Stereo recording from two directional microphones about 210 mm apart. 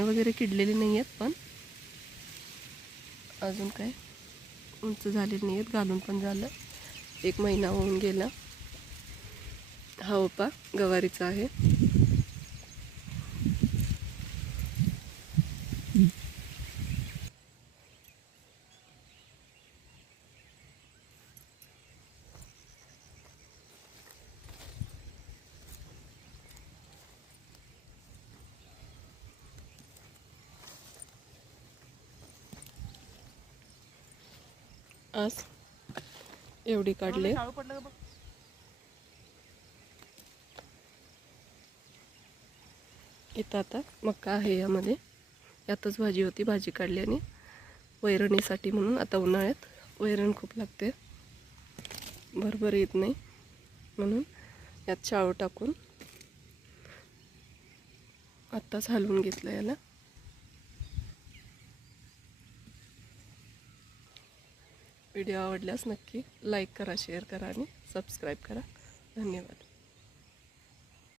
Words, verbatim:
वगैरे किडलेली नाही आहेत, पण अजून काय उंच झालेली नाही आहेत. घालून पण झालं, एक महिना होऊन गेला. हा ओपा गवारीचा आहे. आज एवढी काढले. इथं आता मक्का आहे, यामध्ये यातच भाजी होती, भाजी काढली आणि वैरणीसाठी म्हणून आता उन्हाळ्यात वैरण खूप लागते, भरभर येत नाही म्हणून यात चाळू टाकून आत्ताच हलवून घेतलं याला. व्हिडिओ आवडल्यास नक्की लाईक करा, शेअर करा आणि सबस्क्राईब करा. धन्यवाद.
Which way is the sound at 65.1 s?
Centre (ahead or behind).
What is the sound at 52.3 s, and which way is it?
Speech, centre (ahead or behind).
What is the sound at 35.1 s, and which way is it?
Speech, centre (ahead or behind).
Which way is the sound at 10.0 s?
Centre (ahead or behind).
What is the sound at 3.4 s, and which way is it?
Speech, 5° right (ahead or behind).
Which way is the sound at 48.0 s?
5° left (ahead or behind).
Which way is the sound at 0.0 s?
Centre (ahead or behind).